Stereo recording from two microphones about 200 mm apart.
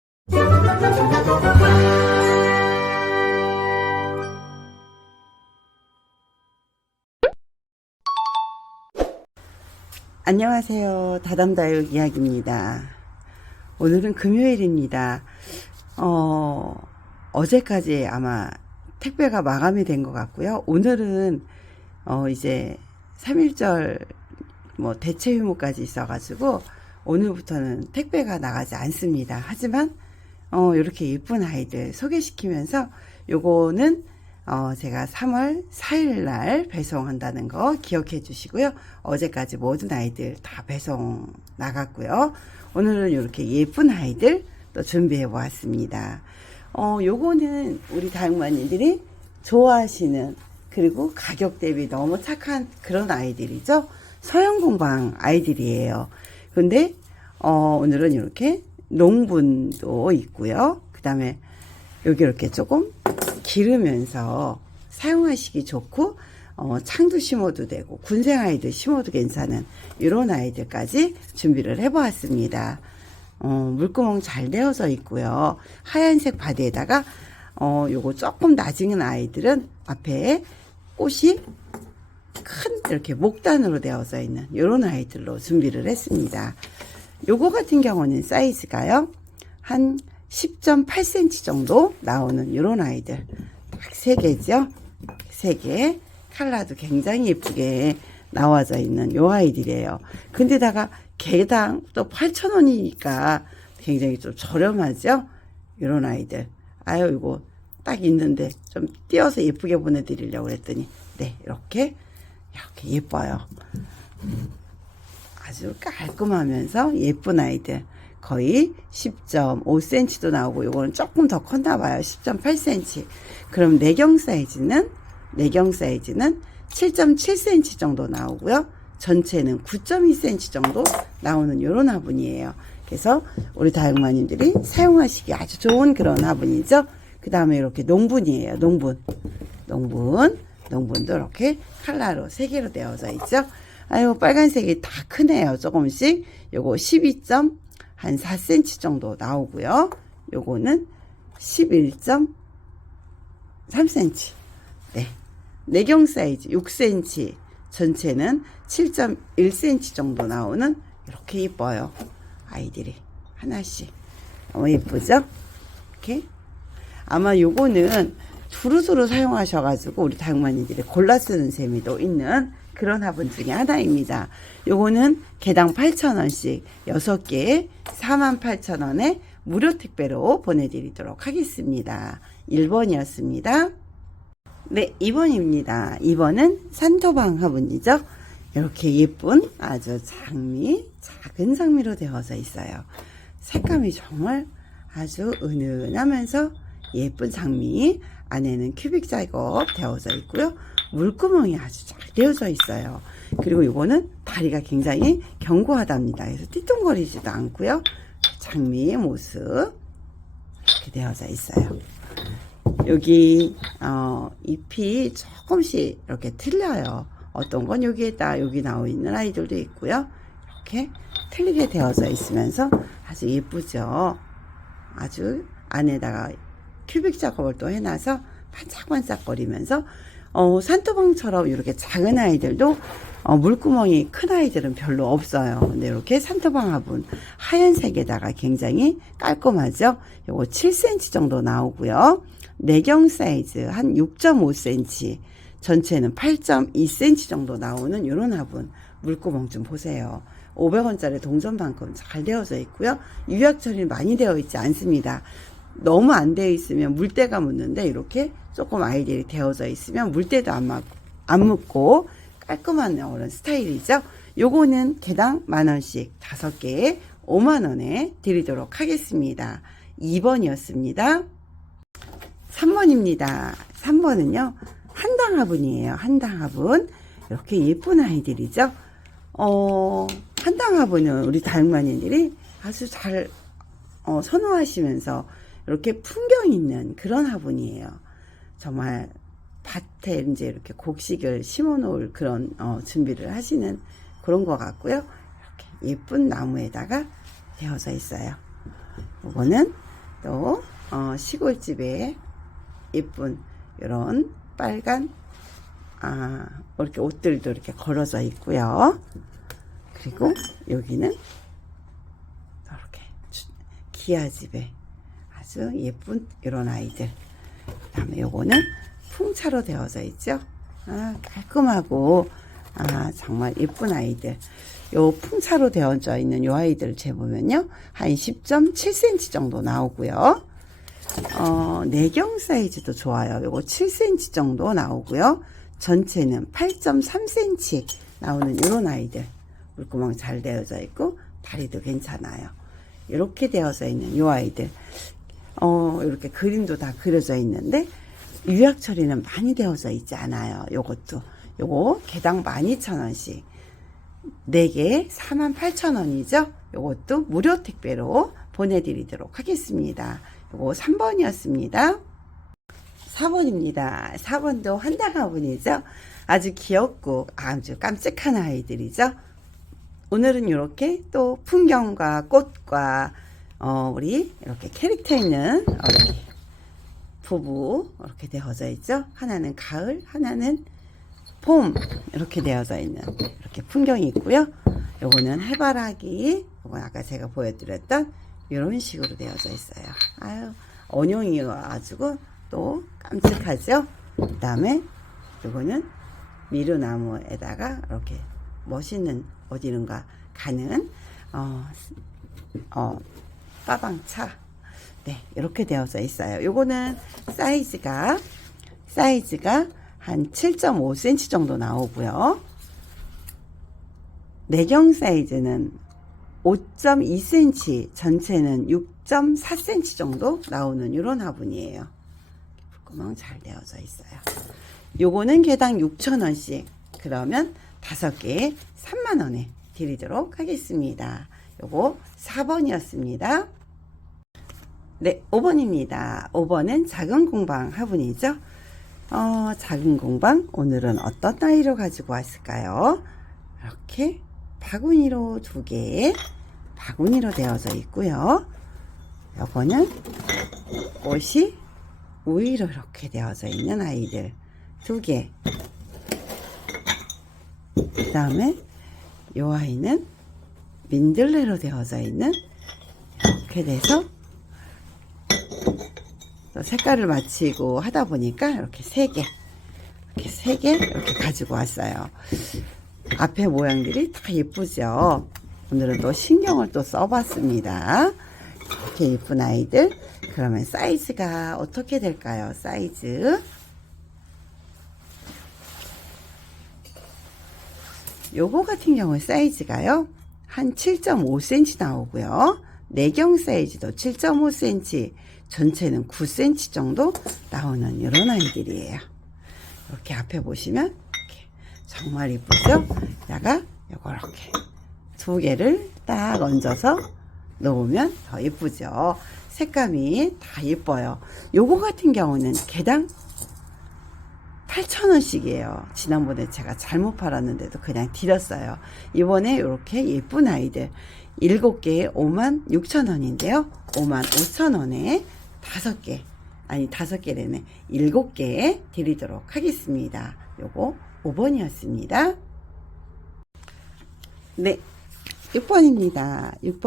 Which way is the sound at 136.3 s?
Centre (ahead or behind).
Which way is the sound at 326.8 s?
Centre (ahead or behind).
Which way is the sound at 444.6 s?
Centre (ahead or behind).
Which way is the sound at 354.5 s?
Centre (ahead or behind).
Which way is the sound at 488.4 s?
10° left (ahead or behind).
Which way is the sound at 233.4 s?
10° left (ahead or behind).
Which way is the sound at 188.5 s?
20° left (ahead or behind).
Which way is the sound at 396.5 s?
5° left (ahead or behind).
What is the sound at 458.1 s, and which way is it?
Speech, 5° left (ahead or behind).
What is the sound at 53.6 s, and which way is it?
A woman's voice, 15° right (ahead or behind).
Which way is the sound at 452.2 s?
Centre (ahead or behind).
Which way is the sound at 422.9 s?
Centre (ahead or behind).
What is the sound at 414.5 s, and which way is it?
A woman's voice, 10° left (ahead or behind).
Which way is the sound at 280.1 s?
10° left (ahead or behind).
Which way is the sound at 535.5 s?
25° right (ahead or behind).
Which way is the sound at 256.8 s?
Centre (ahead or behind).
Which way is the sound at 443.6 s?
Centre (ahead or behind).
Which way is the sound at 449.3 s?
15° left (ahead or behind).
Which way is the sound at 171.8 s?
Centre (ahead or behind).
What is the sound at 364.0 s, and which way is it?
A woman's voice, centre (ahead or behind).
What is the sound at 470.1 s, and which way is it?
Speech, centre (ahead or behind).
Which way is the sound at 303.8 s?
10° left (ahead or behind).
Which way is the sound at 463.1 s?
5° left (ahead or behind).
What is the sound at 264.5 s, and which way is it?
Speech, 15° right (ahead or behind).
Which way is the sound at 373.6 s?
Centre (ahead or behind).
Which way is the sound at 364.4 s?
15° left (ahead or behind).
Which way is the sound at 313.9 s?
10° left (ahead or behind).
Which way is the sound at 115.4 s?
Centre (ahead or behind).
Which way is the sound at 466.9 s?
10° left (ahead or behind).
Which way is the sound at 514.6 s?
5° left (ahead or behind).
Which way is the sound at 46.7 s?
Centre (ahead or behind).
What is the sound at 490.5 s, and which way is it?
A woman's voice, centre (ahead or behind).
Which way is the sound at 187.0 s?
30° right (ahead or behind).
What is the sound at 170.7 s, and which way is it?
Speech, 15° left (ahead or behind).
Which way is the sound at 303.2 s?
10° left (ahead or behind).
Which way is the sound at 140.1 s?
Centre (ahead or behind).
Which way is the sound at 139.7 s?
Centre (ahead or behind).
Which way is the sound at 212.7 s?
10° left (ahead or behind).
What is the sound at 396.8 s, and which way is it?
A woman's voice, centre (ahead or behind).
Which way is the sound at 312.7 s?
10° left (ahead or behind).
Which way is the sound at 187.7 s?
15° right (ahead or behind).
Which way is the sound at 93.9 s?
10° left (ahead or behind).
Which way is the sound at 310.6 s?
15° left (ahead or behind).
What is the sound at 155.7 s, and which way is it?
Speech, centre (ahead or behind).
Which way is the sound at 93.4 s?
Centre (ahead or behind).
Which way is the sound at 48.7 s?
15° left (ahead or behind).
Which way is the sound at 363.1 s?
25° right (ahead or behind).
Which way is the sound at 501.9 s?
Centre (ahead or behind).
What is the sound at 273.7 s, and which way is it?
Speech, 15° right (ahead or behind).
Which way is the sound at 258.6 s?
5° left (ahead or behind).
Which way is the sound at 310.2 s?
Centre (ahead or behind).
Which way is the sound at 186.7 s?
15° right (ahead or behind).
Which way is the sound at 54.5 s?
5° left (ahead or behind).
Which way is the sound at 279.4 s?
Centre (ahead or behind).